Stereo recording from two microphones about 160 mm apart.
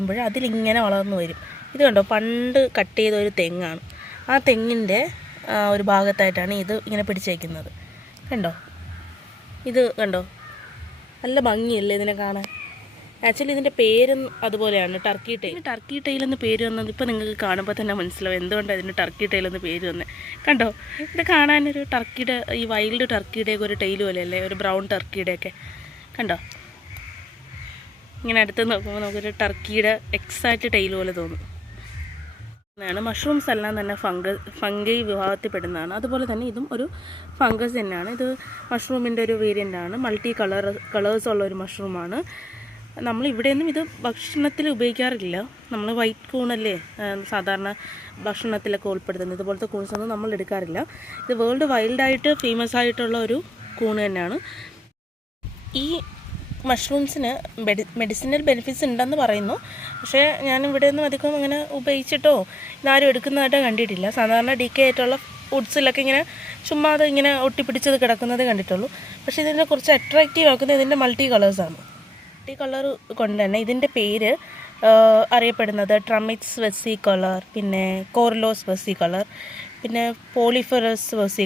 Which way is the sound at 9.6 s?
Centre (ahead or behind).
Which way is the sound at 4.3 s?
15° right (ahead or behind).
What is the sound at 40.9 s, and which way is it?
Speech, 10° right (ahead or behind).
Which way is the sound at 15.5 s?
Centre (ahead or behind).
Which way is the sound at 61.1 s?
15° right (ahead or behind).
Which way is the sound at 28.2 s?
5° right (ahead or behind).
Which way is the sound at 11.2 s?
30° left (ahead or behind).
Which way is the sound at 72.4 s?
Centre (ahead or behind).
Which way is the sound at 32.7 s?
5° right (ahead or behind).